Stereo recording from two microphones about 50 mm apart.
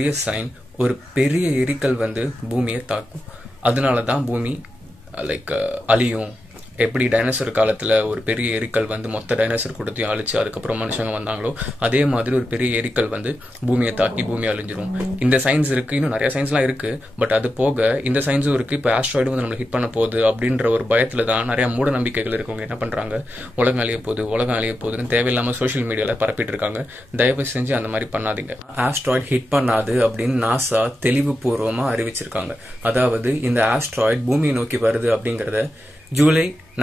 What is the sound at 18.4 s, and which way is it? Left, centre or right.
Speech, right.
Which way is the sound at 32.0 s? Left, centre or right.
Right.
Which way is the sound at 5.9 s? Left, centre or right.
Centre.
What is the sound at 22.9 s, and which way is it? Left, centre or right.
Speech, right.